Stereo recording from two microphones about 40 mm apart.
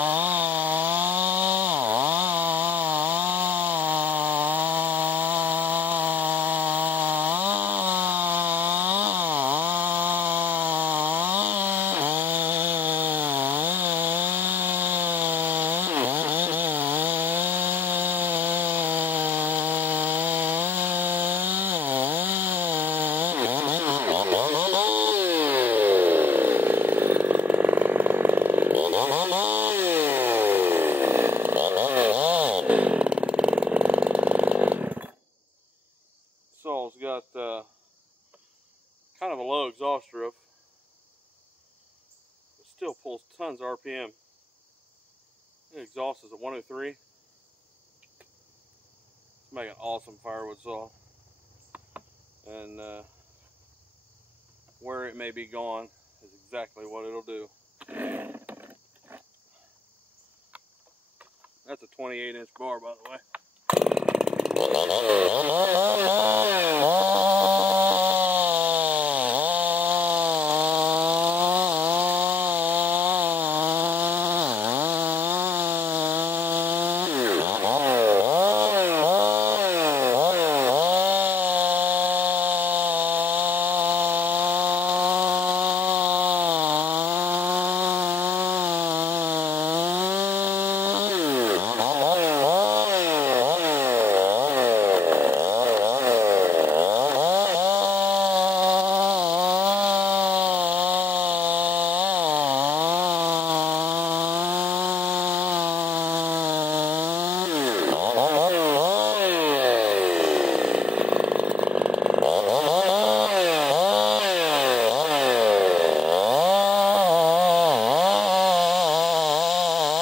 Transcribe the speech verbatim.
Saw's got uh, kind of a low exhaust roof. It still pulls tons of R P M. The exhaust is at one oh three. It's making an awesome firewood saw. And uh, where it may be gone is exactly what it'll do. That's a twenty-eight inch bar, by the way.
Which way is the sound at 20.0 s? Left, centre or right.
Right.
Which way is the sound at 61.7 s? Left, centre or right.
Right.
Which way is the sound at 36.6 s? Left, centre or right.
Right.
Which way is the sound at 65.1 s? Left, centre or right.
Right.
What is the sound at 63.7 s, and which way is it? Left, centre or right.
Chainsaw, centre.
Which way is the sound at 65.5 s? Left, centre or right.
Right.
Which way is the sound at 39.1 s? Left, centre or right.
Centre.